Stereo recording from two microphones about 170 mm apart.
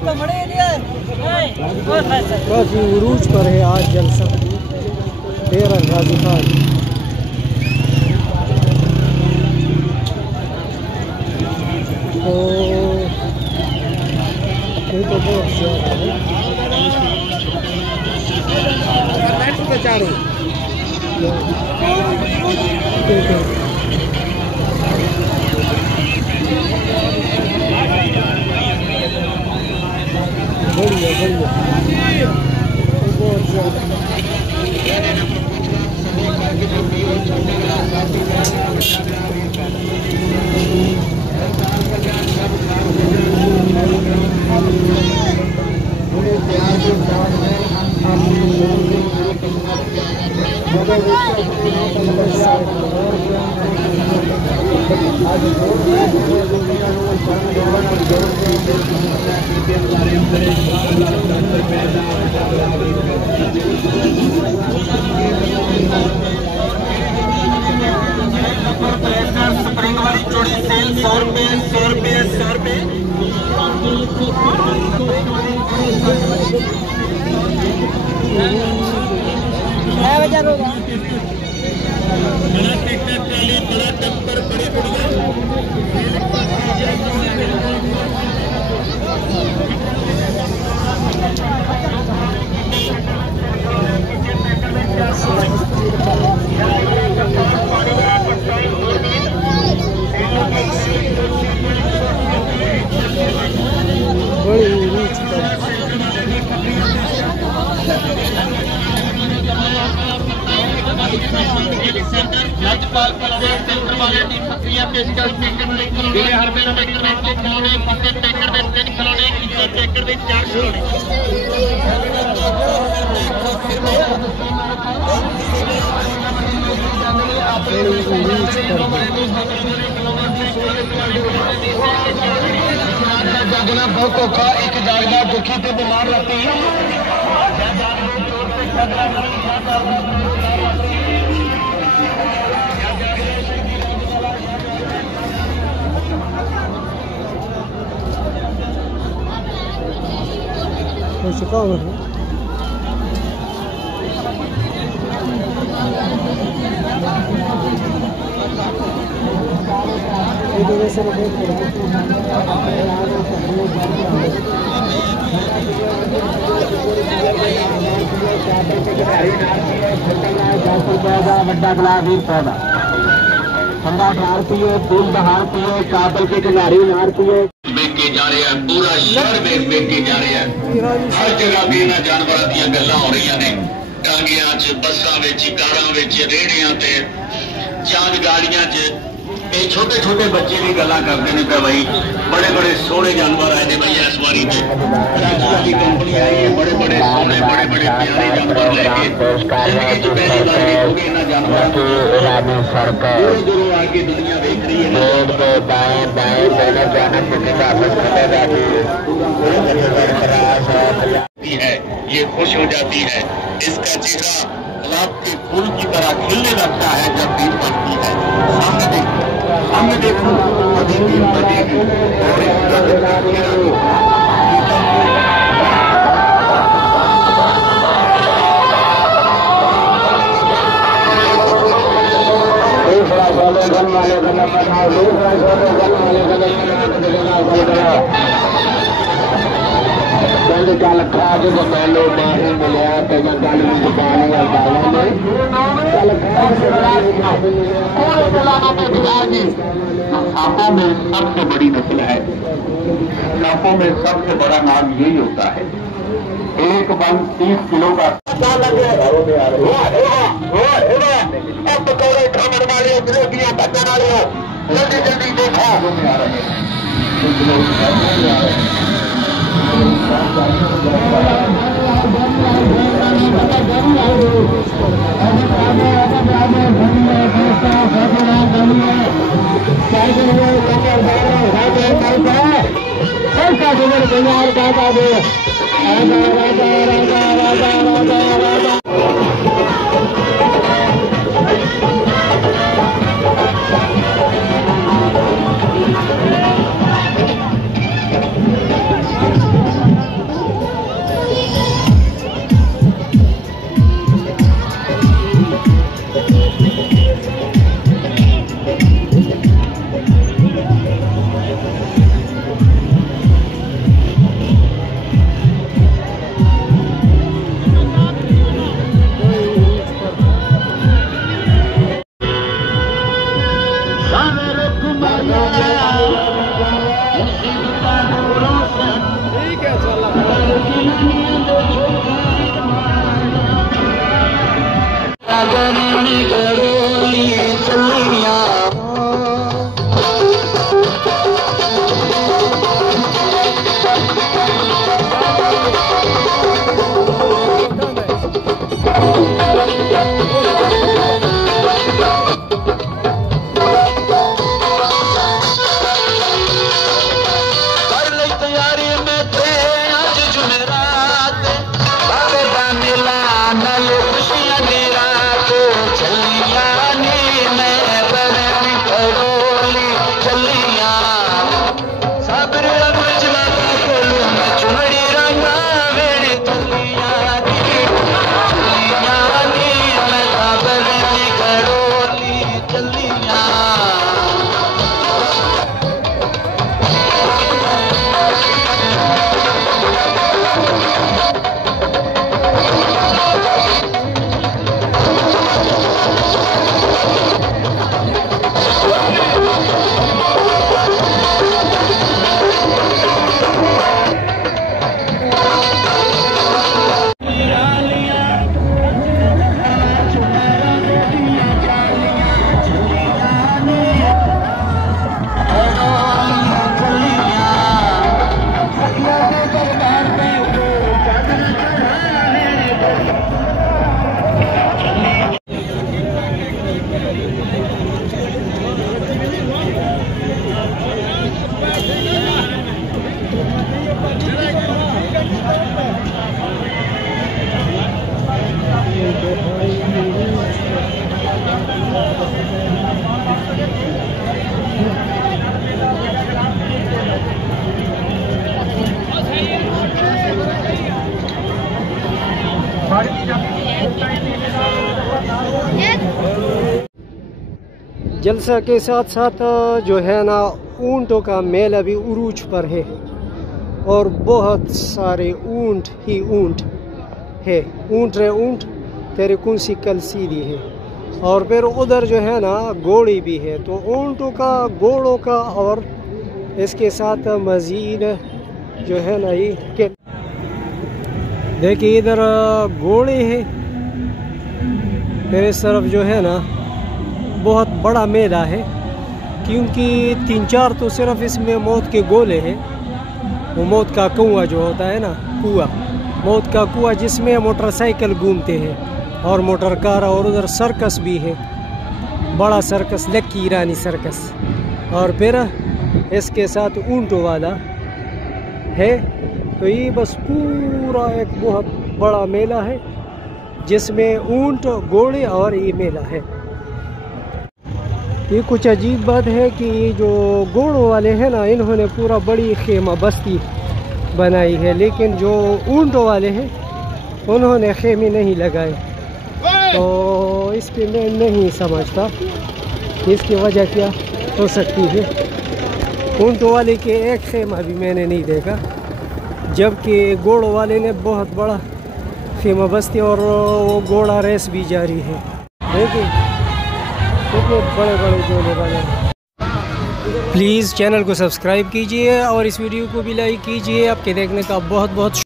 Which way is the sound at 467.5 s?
15° left (ahead or behind).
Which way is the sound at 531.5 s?
35° left (ahead or behind).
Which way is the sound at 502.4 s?
5° left (ahead or behind).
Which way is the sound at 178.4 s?
35° left (ahead or behind).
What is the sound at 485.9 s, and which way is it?
Speech, centre (ahead or behind).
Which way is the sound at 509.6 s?
5° right (ahead or behind).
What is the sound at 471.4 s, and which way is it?
Speech, 15° left (ahead or behind).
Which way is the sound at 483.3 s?
65° right (ahead or behind).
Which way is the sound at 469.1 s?
15° left (ahead or behind).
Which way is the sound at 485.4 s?
5° left (ahead or behind).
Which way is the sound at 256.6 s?
70° left (ahead or behind).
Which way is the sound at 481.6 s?
5° left (ahead or behind).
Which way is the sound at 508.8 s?
Centre (ahead or behind).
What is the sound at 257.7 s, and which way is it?
Speech, 55° left (ahead or behind).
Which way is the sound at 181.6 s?
60° left (ahead or behind).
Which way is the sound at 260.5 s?
55° left (ahead or behind).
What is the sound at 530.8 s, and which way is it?
Speech, 55° left (ahead or behind).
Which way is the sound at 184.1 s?
70° left (ahead or behind).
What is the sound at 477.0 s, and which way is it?
Speech, 15° left (ahead or behind).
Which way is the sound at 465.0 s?
15° left (ahead or behind).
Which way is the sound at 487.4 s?
Centre (ahead or behind).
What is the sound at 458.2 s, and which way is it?
Speech, 5° left (ahead or behind).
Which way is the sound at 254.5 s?
70° left (ahead or behind).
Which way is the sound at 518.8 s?
5° left (ahead or behind).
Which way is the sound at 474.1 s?
15° left (ahead or behind).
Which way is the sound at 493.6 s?
5° left (ahead or behind).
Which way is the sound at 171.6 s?
25° left (ahead or behind).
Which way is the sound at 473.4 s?
Centre (ahead or behind).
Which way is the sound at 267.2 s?
10° left (ahead or behind).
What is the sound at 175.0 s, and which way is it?
Speech, 30° left (ahead or behind).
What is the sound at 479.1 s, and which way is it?
Speech, 5° left (ahead or behind).